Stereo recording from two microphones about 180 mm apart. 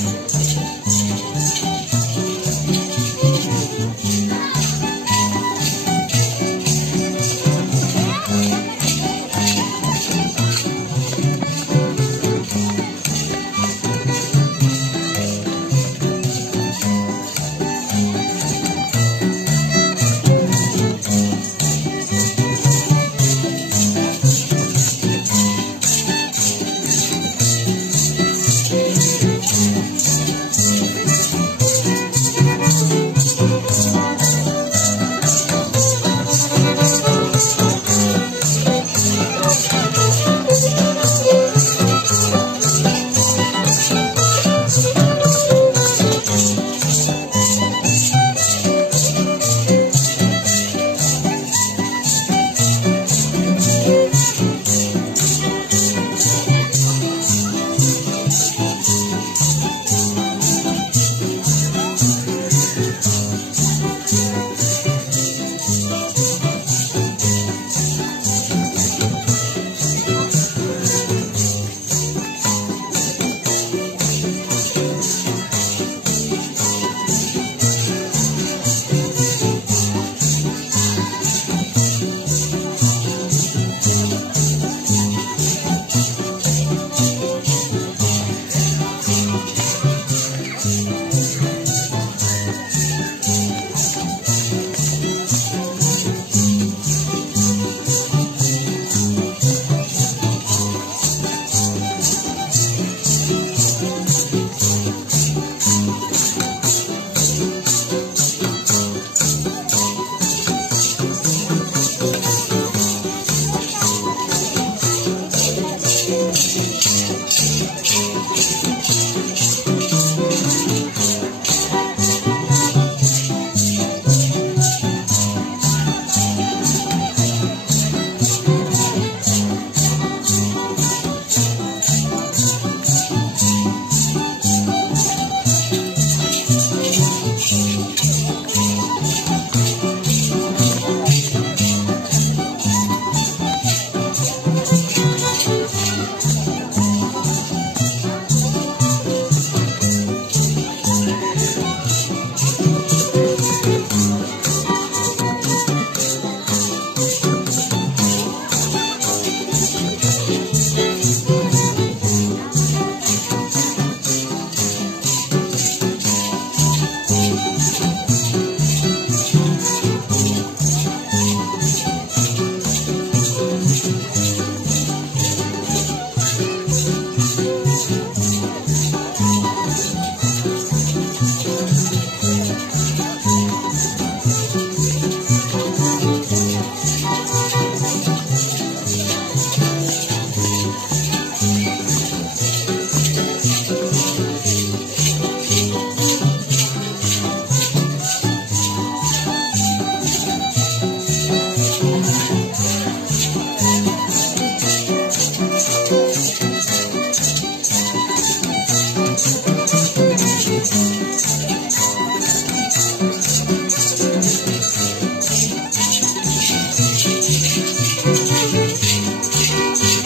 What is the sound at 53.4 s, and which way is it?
Music, 50° left (ahead or behind).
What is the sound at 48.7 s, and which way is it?
Music, 55° left (ahead or behind).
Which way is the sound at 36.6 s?
10° left (ahead or behind).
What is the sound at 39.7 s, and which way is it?
Music, 10° left (ahead or behind).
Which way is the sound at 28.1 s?
60° left (ahead or behind).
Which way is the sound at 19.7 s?
55° left (ahead or behind).